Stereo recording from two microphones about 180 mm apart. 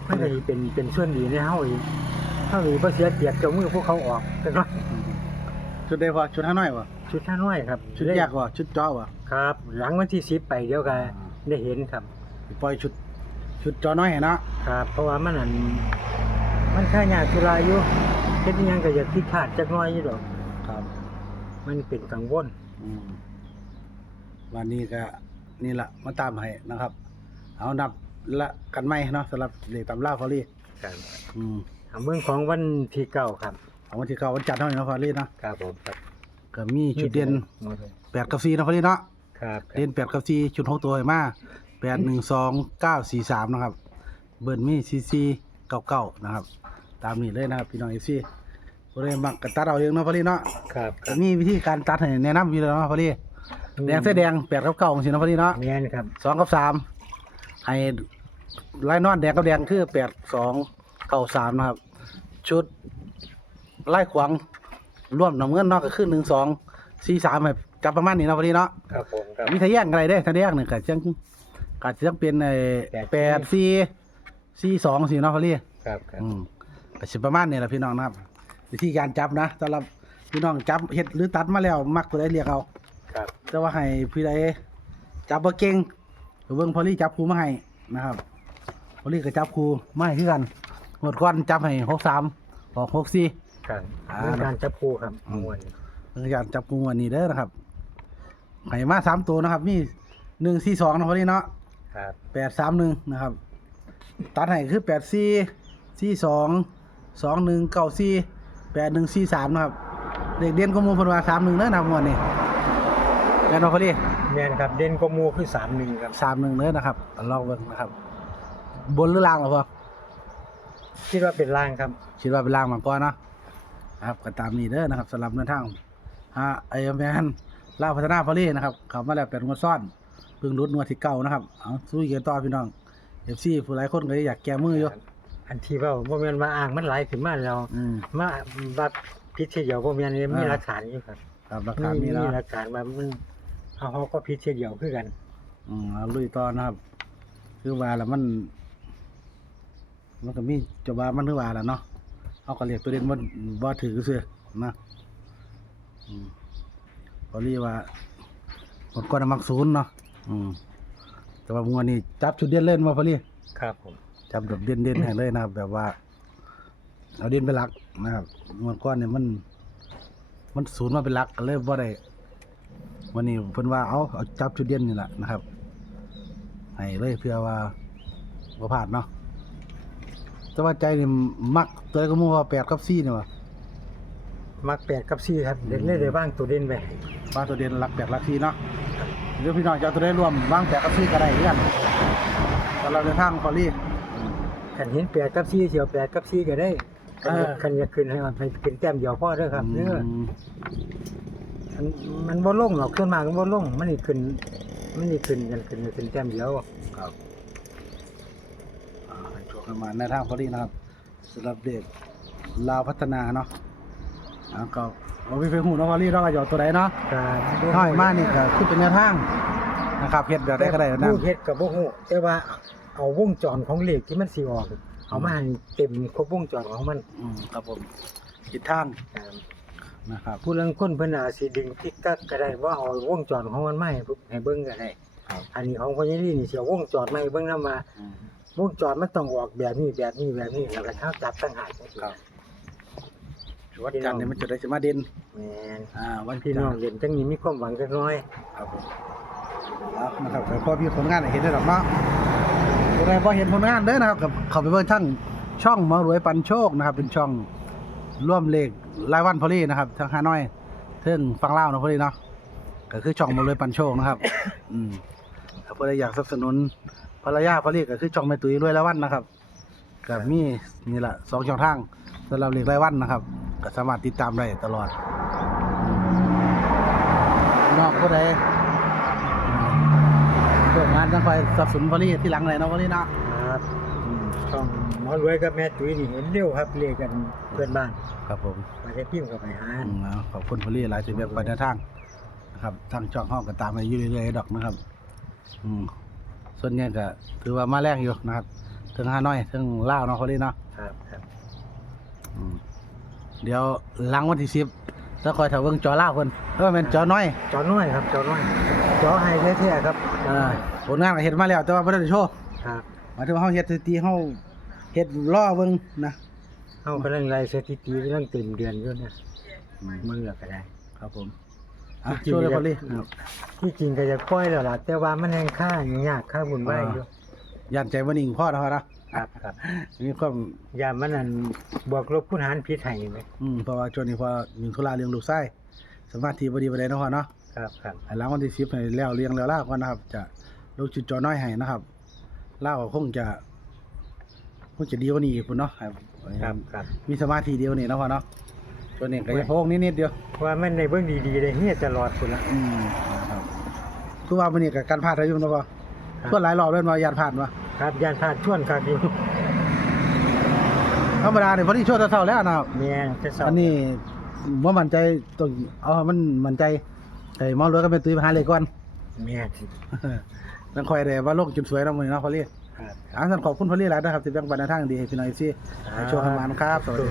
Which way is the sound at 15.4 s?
40° right (ahead or behind).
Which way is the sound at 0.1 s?
10° right (ahead or behind).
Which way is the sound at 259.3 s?
Centre (ahead or behind).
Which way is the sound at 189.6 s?
10° right (ahead or behind).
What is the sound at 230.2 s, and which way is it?
Speech, 5° right (ahead or behind).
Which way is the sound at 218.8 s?
25° left (ahead or behind).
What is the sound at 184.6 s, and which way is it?
Speech, 10° right (ahead or behind).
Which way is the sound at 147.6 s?
5° left (ahead or behind).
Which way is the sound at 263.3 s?
10° right (ahead or behind).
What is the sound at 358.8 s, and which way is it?
Vehicle, 50° right (ahead or behind).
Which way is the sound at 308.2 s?
70° right (ahead or behind).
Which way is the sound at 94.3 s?
Centre (ahead or behind).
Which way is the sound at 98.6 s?
5° left (ahead or behind).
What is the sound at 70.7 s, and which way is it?
A man's voice, 5° right (ahead or behind).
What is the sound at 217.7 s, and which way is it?
Speech, 10° left (ahead or behind).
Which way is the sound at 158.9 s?
15° left (ahead or behind).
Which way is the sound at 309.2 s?
15° right (ahead or behind).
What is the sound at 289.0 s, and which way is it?
Speech, 10° right (ahead or behind).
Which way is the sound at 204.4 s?
40° right (ahead or behind).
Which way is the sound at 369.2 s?
5° right (ahead or behind).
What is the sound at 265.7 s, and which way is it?
Speech, 5° left (ahead or behind).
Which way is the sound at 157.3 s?
5° right (ahead or behind).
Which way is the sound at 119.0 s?
15° left (ahead or behind).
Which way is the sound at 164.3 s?
20° left (ahead or behind).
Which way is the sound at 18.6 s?
10° right (ahead or behind).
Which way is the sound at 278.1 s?
20° right (ahead or behind).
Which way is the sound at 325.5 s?
5° right (ahead or behind).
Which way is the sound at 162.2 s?
30° left (ahead or behind).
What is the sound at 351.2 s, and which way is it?
Speech, 65° right (ahead or behind).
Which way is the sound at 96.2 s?
5° left (ahead or behind).